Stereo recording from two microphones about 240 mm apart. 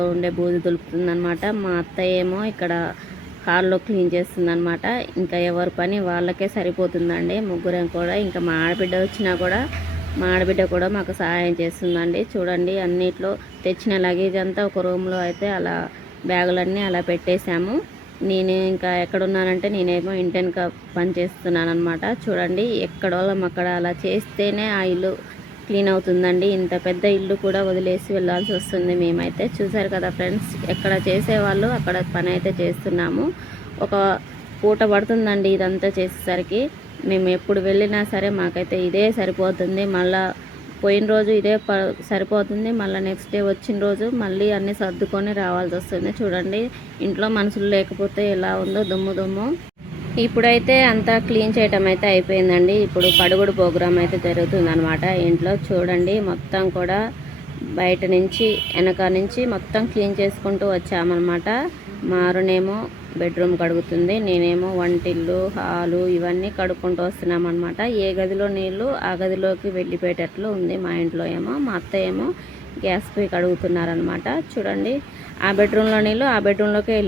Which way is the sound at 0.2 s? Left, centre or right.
Centre.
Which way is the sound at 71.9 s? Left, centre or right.
Centre.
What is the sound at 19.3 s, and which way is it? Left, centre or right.
Speech, centre.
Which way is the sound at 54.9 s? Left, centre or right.
Centre.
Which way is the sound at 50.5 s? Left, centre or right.
Centre.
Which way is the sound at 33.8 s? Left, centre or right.
Centre.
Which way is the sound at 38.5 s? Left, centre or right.
Centre.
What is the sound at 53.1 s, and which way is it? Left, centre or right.
Speech, centre.